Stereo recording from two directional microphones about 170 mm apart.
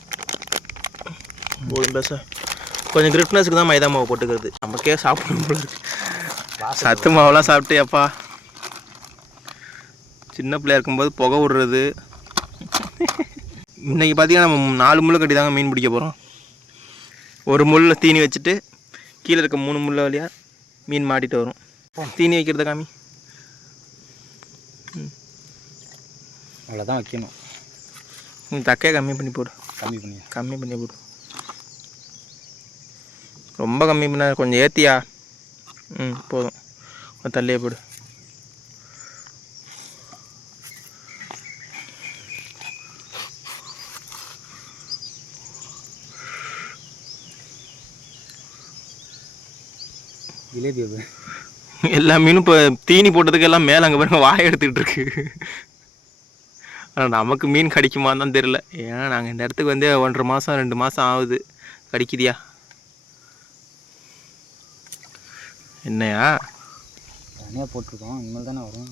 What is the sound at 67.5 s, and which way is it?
Speech, 35° right (ahead or behind).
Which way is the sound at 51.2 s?
5° right (ahead or behind).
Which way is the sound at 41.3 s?
45° right (ahead or behind).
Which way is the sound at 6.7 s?
15° right (ahead or behind).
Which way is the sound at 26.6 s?
80° right.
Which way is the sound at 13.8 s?
25° right (ahead or behind).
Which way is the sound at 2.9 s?
5° right (ahead or behind).